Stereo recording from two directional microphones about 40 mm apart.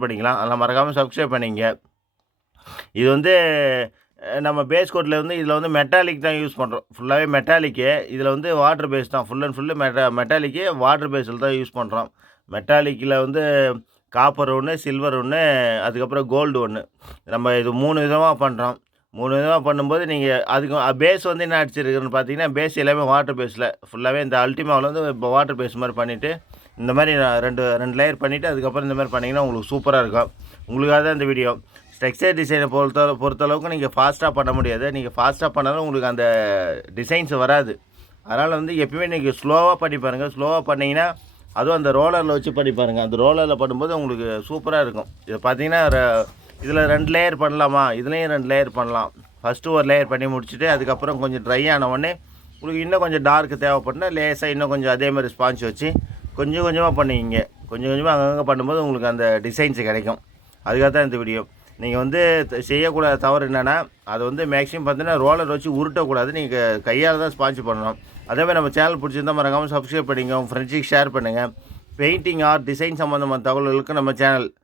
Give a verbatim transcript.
பண்ணிக்கலாம். அதெல்லாம் மறக்காமல் சப்ஸ்கிரைப் பண்ணிங்க. இது வந்து நம்ம பேஸ் கோட்டில் வந்து இதில் வந்து மெட்டாலிக் தான் யூஸ் பண்ணுறோம். ஃபுல்லாகவே மெட்டாலிக்கு. இதில் வந்து வாட்டர் பேஸ் தான். Full and full meta மெட்டாலிக்கு water பேஸில் தான் யூஸ் பண்ணுறோம். மெட்டாலிக்கில் வந்து காப்பர் ஒன்று, சில்வர் ஒன்று, அதுக்கப்புறம் கோல்டு ஒன்று. நம்ம இது மூணு விதமாக பண்ணுறோம். மூணு விதமாக பண்ணும்போது நீங்கள் அதுக்கு பேஸ் வந்து என்ன அடிச்சிருக்குன்னு பார்த்தீங்கன்னா, பேஸ் எல்லாமே வாட்டர் பேஸில் ஃபுல்லாகவே இந்த அல்டிமாவில் வந்து இப்போ வாட்டர் பேஸ் மாதிரி பண்ணிவிட்டு இந்த மாதிரி ரெண்டு ரெண்டு லேயர் பண்ணிவிட்டு அதுக்கப்புறம் இந்த மாதிரி பண்ணிங்கன்னா உங்களுக்கு சூப்பராக இருக்கும். உங்களுக்காக தான் இந்த வீடியோ. டெக்ஸ்டைல் டிசைனை பொறுத்த பொறுத்தளவுக்கு நீங்கள் ஃபாஸ்ட்டாக பண்ண முடியாது. நீங்கள் ஃபாஸ்ட்டாக பண்ணாலும் உங்களுக்கு அந்த டிசைன்ஸ் வராது. அதனால் வந்து எப்பயுமே நீங்கள் ஸ்லோவாக பண்ணி பாருங்கள். ஸ்லோவாக பண்ணிங்கன்னா அதுவும் அந்த ரோலரில் வச்சு பண்ணி பாருங்கள். அந்த ரோலரில் பண்ணும்போது உங்களுக்கு சூப்பராக இருக்கும். இதை பார்த்தீங்கன்னா இதில் ரெண்டு லேயர் பண்ணலாமா, இதுலேயும் ரெண்டு லேயர் பண்ணலாம். ஃபஸ்ட்டு ஒரு லேயர் பண்ணி முடிச்சுட்டு அதுக்கப்புறம் கொஞ்சம் ட்ரை ஆன உடனே உங்களுக்கு இன்னும் கொஞ்சம் டார்க்கு தேவைப்பட்டுனா லேஸாக இன்னும் கொஞ்சம் அதே மாதிரி ஸ்பாஞ்ச் வச்சு கொஞ்சம் கொஞ்சமாக பண்ணிக்கிங்க. கொஞ்சம் கொஞ்சமாக அங்கங்கே பண்ணும்போது உங்களுக்கு அந்த டிசைன்ஸ் கிடைக்கும். அதுக்காக தான் இந்த வீடியோ. நீங்கள் வந்து செய்யக்கூடாத தவறு என்னென்னா, அதை வந்து மேக்ஸிமம் பார்த்தீங்கன்னா ரோலர் வச்சு உருட்டக்கூடாது. நீங்கள் கையால் தான் ஸ்பாஞ்ச் பண்ணணும். அதேமாதிரி நம்ம சேனல் பிடிச்சிருந்தால் மறக்காமல் சப்ஸ்கிரைப் பண்ணிங்க. உங்கள் ஃப்ரெண்ட்ஸுக்கு ஷேர் பண்ணுங்கள். பெயிண்டிங் ஆர் டிசைன் சம்மந்தமான தகவல்களுக்கு நம்ம சேனல்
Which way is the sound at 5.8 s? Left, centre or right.
Right.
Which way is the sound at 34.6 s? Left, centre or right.
Right.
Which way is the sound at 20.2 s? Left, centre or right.
Right.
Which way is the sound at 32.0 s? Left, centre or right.
Right.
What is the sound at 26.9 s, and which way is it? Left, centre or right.
Speech, right.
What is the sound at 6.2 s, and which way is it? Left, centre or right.
Speech, right.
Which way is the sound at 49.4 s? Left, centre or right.
Right.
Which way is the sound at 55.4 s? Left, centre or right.
Right.